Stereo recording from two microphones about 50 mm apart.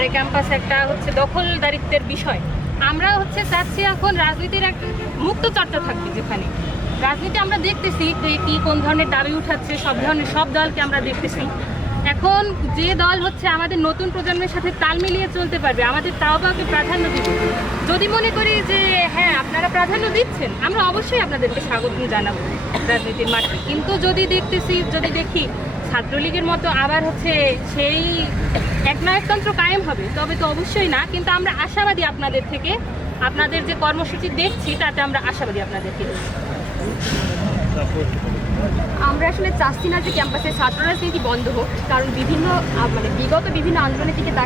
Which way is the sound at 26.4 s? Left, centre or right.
Right.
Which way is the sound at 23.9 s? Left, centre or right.
Right.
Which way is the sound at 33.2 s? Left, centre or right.
Right.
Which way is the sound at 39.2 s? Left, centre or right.
Right.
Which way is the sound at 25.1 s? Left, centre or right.
Right.